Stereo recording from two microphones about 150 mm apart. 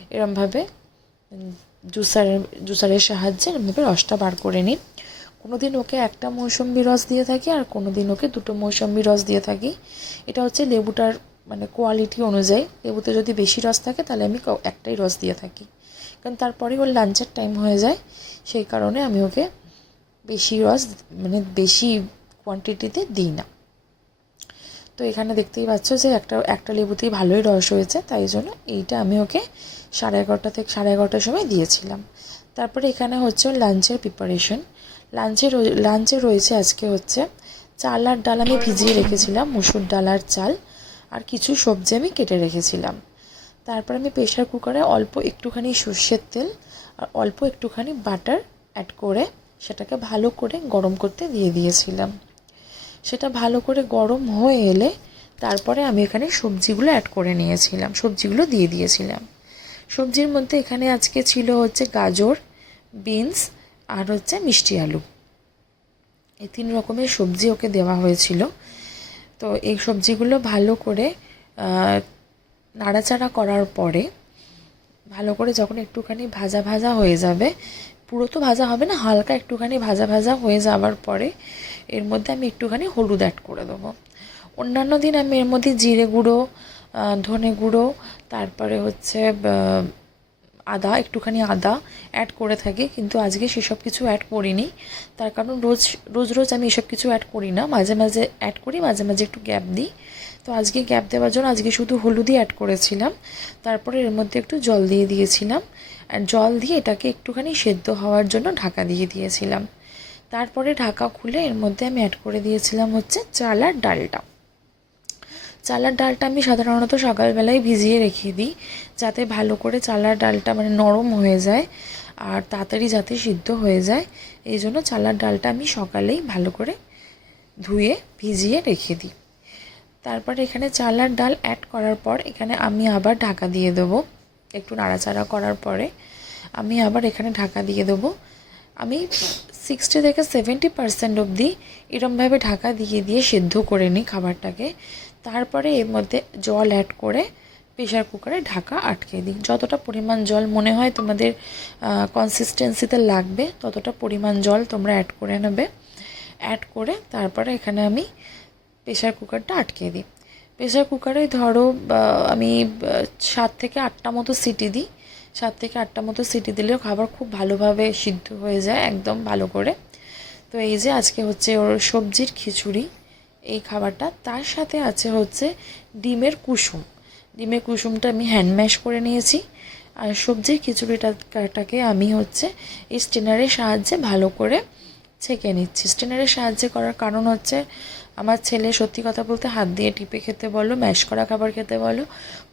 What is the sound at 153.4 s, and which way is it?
A woman's voice, 15° left (ahead or behind).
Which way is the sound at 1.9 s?
15° left (ahead or behind).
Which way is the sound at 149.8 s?
10° left (ahead or behind).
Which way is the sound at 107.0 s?
15° left (ahead or behind).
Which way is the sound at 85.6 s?
20° left (ahead or behind).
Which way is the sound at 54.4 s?
20° left (ahead or behind).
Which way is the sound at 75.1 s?
20° left (ahead or behind).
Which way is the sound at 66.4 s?
15° left (ahead or behind).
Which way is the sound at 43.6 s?
15° left (ahead or behind).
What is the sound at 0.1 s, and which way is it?
Speech, 10° left (ahead or behind).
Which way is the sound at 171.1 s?
15° left (ahead or behind).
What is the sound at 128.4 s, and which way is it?
A woman's voice, 15° left (ahead or behind).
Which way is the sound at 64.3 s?
20° left (ahead or behind).